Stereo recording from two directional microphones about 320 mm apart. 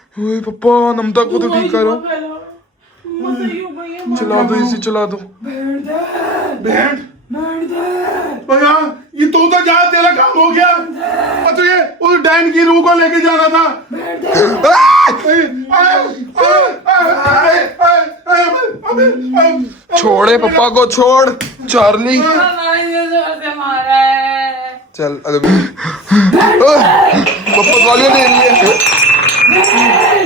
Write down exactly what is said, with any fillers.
ओए पापा नमता को तो ठीक करो चला दो इसे चला दो बैंड भैया ये तो तो जा तेरा काम हो गया तो ये उस डैन की रूह को लेके जाना था छोड़े पापा को छोड़ चार्ली चल अरे पापा गालियां दे रही है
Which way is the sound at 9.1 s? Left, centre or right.
Right.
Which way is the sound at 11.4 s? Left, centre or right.
Right.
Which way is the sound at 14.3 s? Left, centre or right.
Centre.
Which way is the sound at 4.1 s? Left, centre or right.
Centre.